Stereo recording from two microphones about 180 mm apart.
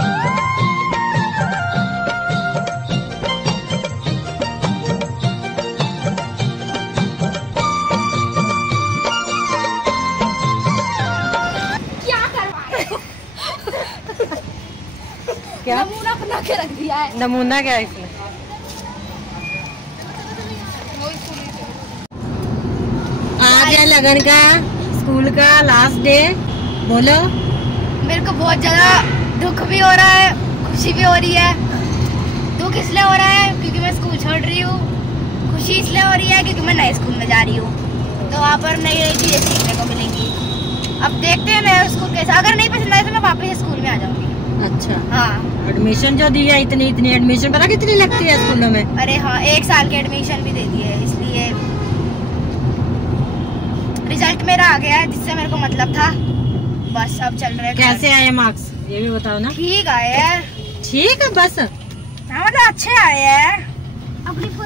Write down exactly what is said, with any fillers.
क्या नमूना बना के रख दिया है। नमूना क्या है इसमें? आज है लगन का स्कूल का लास्ट डे। बोलो। मेरे को बहुत ज्यादा दुख भी हो रहा है, खुशी भी हो रही है। दुख इसलिए हो रहा है क्योंकि मैं स्कूल छोड़ रही हूँ, खुशी इसलिए हो रही है क्योंकि मैं नए स्कूल में जा रही हूँ, तो वहाँ पर नई नई चीजें सीखने को मिलेंगी। अब देखते हैं नए स्कूल कैसा, अगर नहीं पसंद आए तो मैं वापस स्कूल में आ जाऊंगी। अच्छा हाँ। एडमिशन जो दी है इतनी इतनी एडमिशन पता कितनी लगती है स्कूलों में? अरे हाँ, एक साल की एडमिशन भी दे दी है। इसलिए रिजल्ट मेरा आ गया है जिससे मेरे को मतलब था, बस अब चल रहे। कैसे आए मार्क्स ये भी बताओ ना। ठीक आए हैं। ठीक है बस, हाँ मतलब अच्छे आए हैं। अपनी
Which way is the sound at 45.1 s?
10° left (ahead or behind).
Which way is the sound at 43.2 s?
5° left (ahead or behind).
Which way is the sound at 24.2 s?
40° left (ahead or behind).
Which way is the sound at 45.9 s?
60° left (ahead or behind).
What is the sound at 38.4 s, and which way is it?
Speech, 5° left (ahead or behind).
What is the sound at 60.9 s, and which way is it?
Speech, 55° left (ahead or behind).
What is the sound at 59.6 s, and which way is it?
Speech, 10° left (ahead or behind).